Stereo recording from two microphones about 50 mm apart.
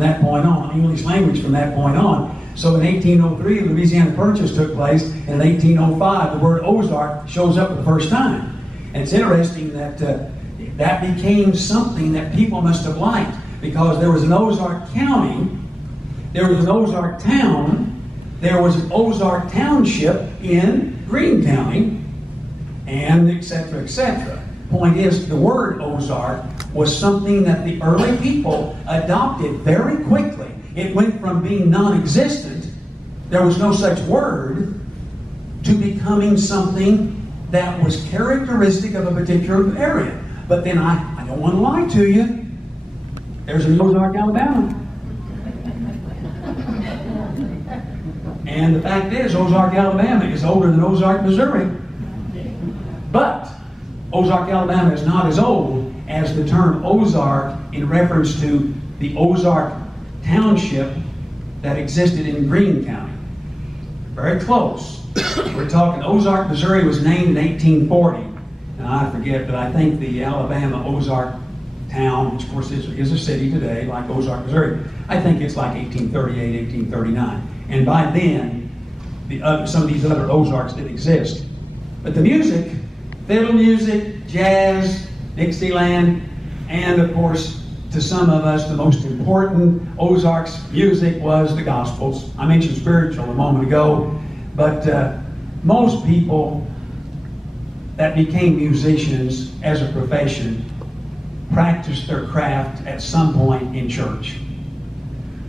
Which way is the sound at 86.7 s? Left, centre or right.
Centre.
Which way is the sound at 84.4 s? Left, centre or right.
Centre.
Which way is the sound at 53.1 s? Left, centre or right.
Centre.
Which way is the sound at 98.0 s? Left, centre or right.
Centre.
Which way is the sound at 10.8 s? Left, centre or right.
Centre.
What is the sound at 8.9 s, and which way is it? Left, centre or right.
A woman's voice, centre.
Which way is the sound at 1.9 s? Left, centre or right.
Centre.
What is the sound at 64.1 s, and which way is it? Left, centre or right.
A man's voice, centre.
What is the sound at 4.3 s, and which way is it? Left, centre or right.
A woman's voice, left.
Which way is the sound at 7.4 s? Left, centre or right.
Centre.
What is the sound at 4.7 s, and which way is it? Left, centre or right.
A man's voice, centre.